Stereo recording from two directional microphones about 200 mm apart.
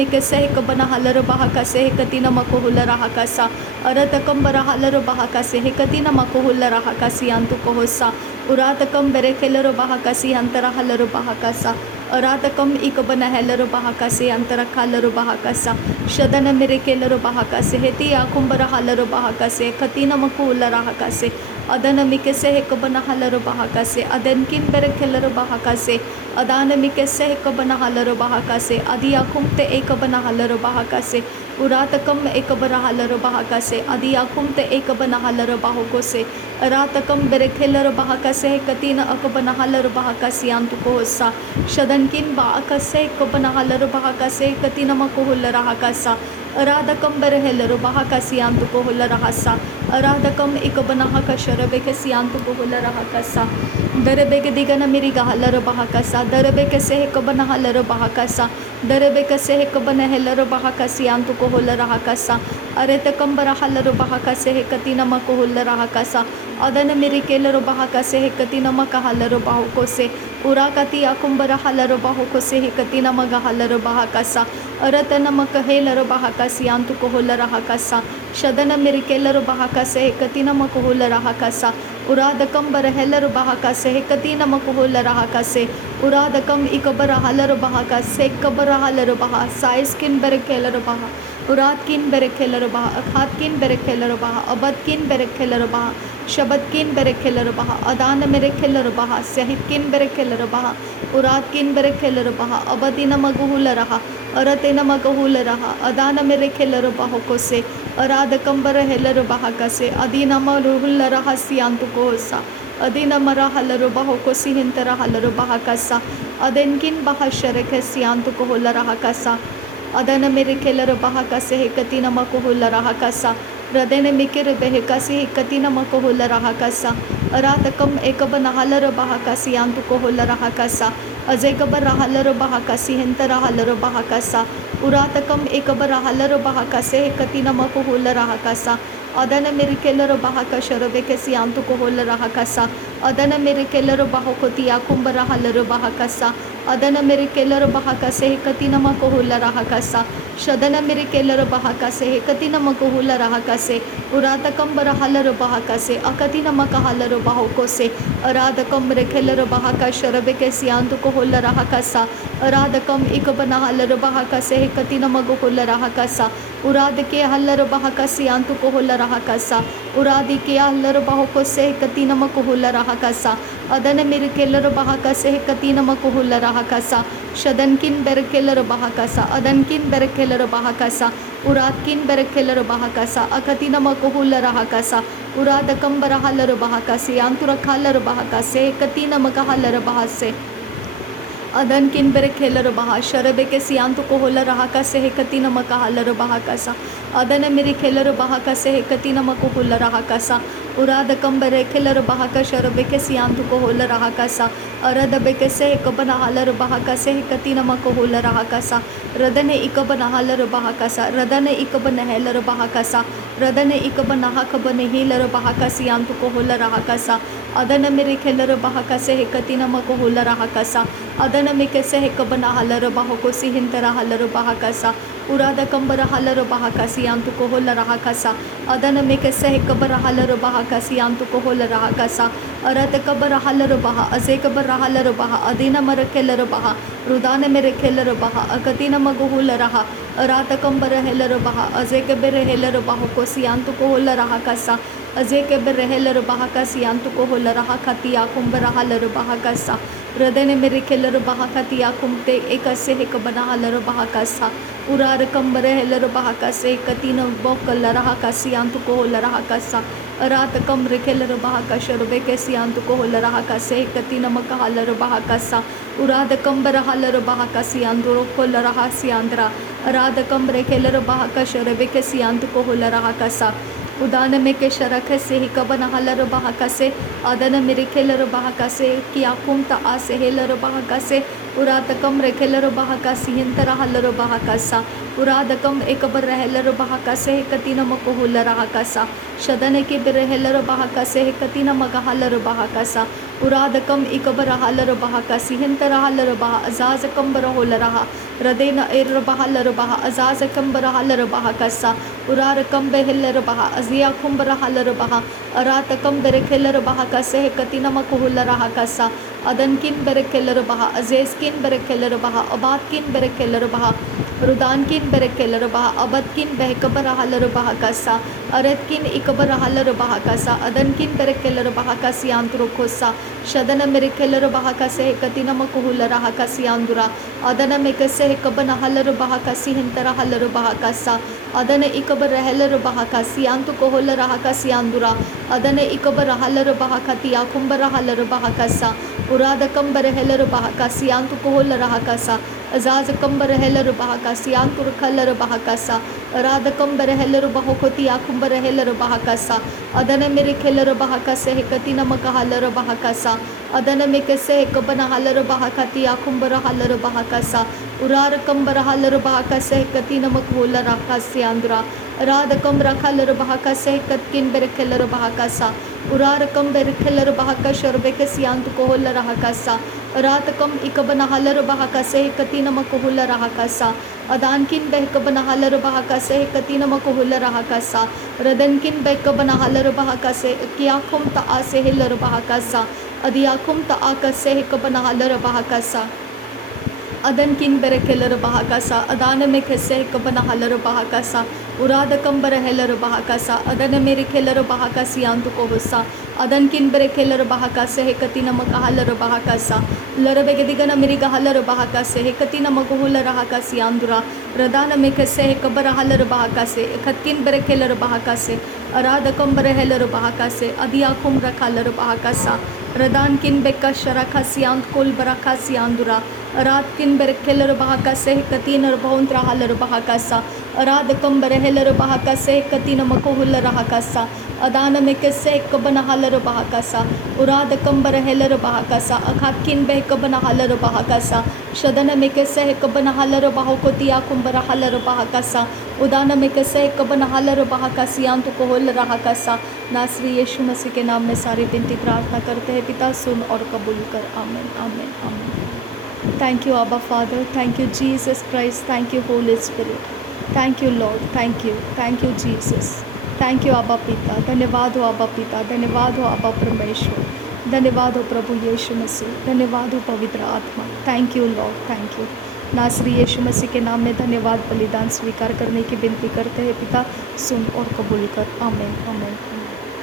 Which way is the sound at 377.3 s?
35° right (ahead or behind).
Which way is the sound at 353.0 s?
30° right (ahead or behind).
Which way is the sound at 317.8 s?
35° right (ahead or behind).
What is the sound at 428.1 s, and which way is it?
A woman's voice, 35° right (ahead or behind).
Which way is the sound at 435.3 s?
30° right (ahead or behind).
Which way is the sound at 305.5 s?
30° right (ahead or behind).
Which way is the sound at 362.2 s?
35° right (ahead or behind).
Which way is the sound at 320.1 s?
35° right (ahead or behind).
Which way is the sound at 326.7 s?
35° right (ahead or behind).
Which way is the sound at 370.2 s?
30° right (ahead or behind).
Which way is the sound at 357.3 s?
35° right (ahead or behind).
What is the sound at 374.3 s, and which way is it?
A woman's voice, 35° right (ahead or behind).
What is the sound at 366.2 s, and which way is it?
A woman's voice, 35° right (ahead or behind).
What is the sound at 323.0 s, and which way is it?
A woman's voice, 35° right (ahead or behind).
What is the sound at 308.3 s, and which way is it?
A woman's voice, 30° right (ahead or behind).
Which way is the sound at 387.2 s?
30° right (ahead or behind).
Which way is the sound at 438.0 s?
25° right (ahead or behind).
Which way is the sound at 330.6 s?
30° right (ahead or behind).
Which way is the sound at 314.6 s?
35° right (ahead or behind).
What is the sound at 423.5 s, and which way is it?
A woman's voice, 35° right (ahead or behind).